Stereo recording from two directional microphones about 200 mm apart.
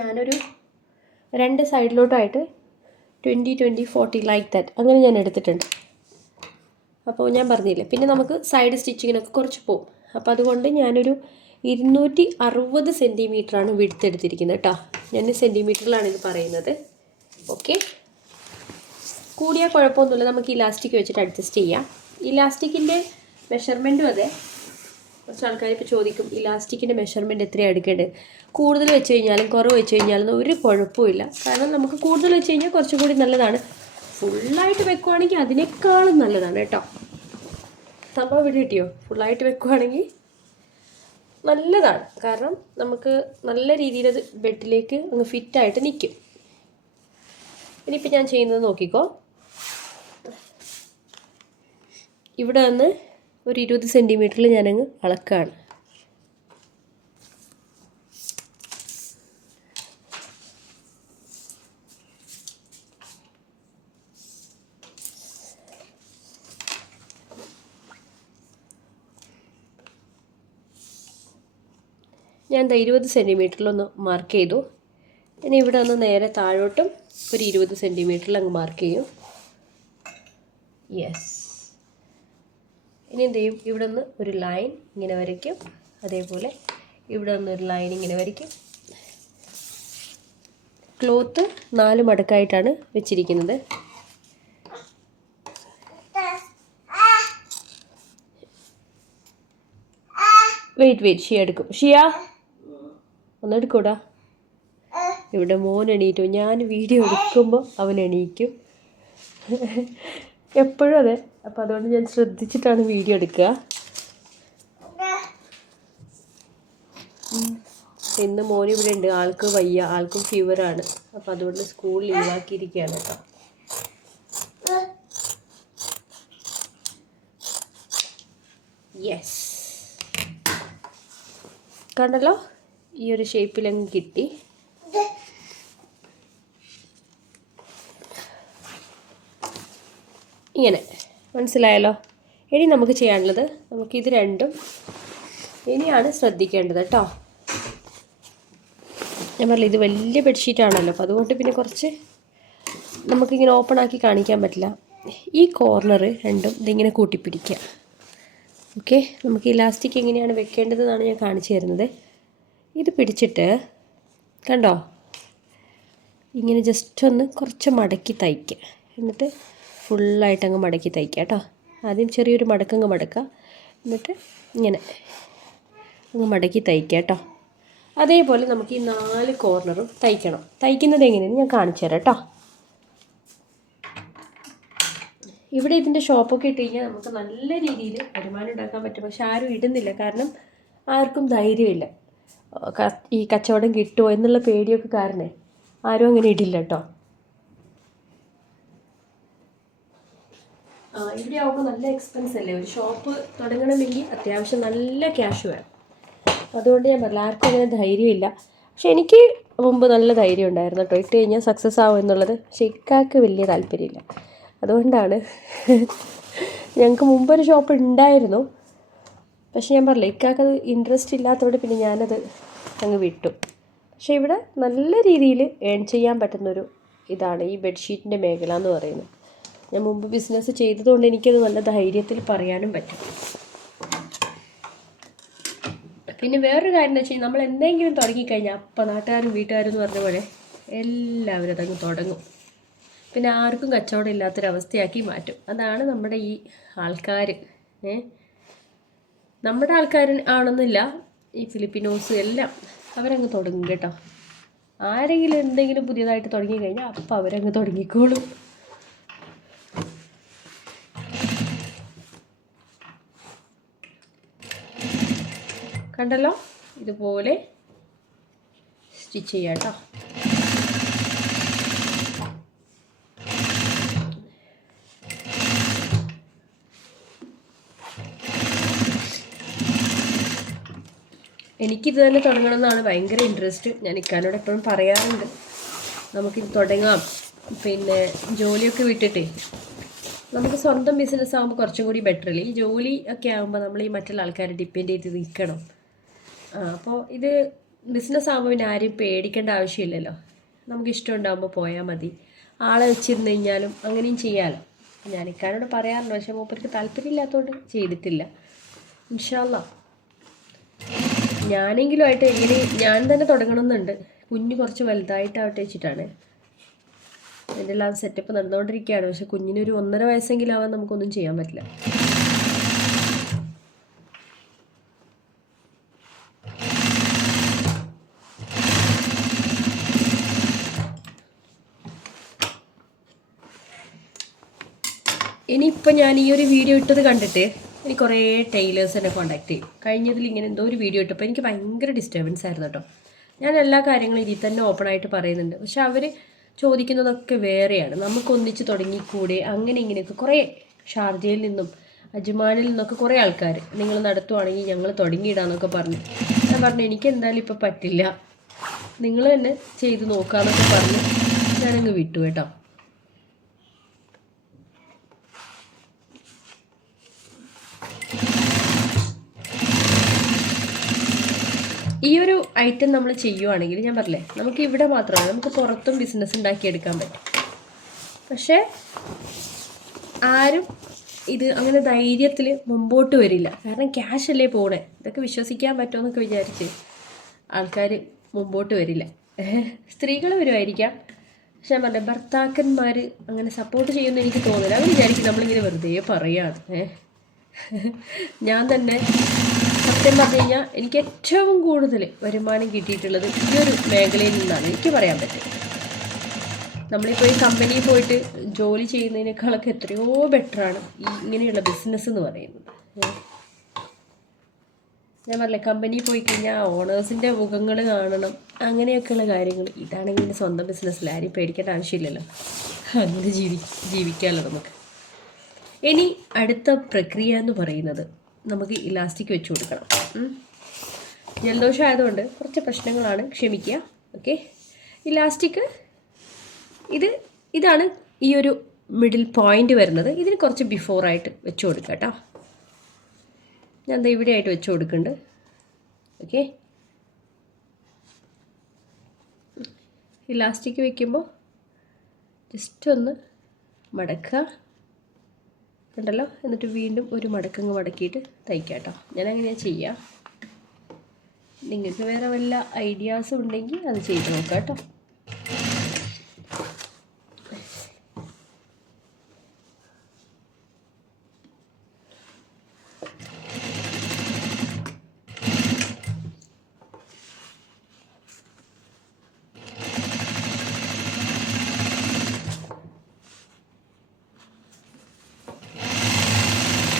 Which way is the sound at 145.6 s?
50° right (ahead or behind).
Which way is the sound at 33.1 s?
45° right (ahead or behind).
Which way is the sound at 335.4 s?
55° left (ahead or behind).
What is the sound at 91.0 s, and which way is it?
A woman's voice, 50° right (ahead or behind).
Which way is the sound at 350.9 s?
50° left (ahead or behind).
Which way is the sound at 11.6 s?
30° right (ahead or behind).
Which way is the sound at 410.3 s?
55° left (ahead or behind).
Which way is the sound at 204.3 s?
35° left (ahead or behind).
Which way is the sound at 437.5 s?
50° left (ahead or behind).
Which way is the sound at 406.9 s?
55° left (ahead or behind).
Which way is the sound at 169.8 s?
45° right (ahead or behind).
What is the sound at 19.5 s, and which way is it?
Speech, 50° right (ahead or behind).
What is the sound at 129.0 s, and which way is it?
Spray, 55° right (ahead or behind).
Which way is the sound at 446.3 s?
50° left (ahead or behind).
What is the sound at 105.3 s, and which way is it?
A woman's voice, 50° right (ahead or behind).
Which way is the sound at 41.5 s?
55° right (ahead or behind).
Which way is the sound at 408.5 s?
50° left (ahead or behind).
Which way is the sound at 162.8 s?
45° right (ahead or behind).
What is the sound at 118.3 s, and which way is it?
A woman's voice, 50° right (ahead or behind).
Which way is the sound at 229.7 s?
40° left (ahead or behind).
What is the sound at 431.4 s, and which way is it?
A woman's voice, 55° left (ahead or behind).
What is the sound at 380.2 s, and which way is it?
A woman's voice, 50° left (ahead or behind).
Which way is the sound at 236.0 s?
50° left (ahead or behind).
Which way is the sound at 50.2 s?
35° right (ahead or behind).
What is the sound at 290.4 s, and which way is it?
A woman's voice, 55° left (ahead or behind).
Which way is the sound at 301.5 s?
55° left (ahead or behind).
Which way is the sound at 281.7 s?
50° left (ahead or behind).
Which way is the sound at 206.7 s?
20° left (ahead or behind).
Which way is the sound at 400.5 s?
55° left (ahead or behind).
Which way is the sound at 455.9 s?
50° left (ahead or behind).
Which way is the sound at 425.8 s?
55° left (ahead or behind).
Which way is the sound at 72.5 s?
50° right (ahead or behind).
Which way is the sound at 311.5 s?
50° left (ahead or behind).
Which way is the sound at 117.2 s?
25° right (ahead or behind).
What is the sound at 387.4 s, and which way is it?
Speech, 55° left (ahead or behind).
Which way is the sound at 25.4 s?
55° right (ahead or behind).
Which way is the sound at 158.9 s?
45° right (ahead or behind).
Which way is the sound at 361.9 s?
50° left (ahead or behind).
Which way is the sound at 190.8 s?
40° left (ahead or behind).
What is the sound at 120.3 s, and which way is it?
A woman's voice, 50° right (ahead or behind).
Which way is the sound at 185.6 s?
40° left (ahead or behind).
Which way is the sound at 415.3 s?
50° left (ahead or behind).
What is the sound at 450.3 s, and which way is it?
Speech, 50° left (ahead or behind).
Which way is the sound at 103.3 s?
35° right (ahead or behind).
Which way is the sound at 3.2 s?
45° right (ahead or behind).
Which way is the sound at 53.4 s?
55° right (ahead or behind).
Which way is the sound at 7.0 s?
50° right (ahead or behind).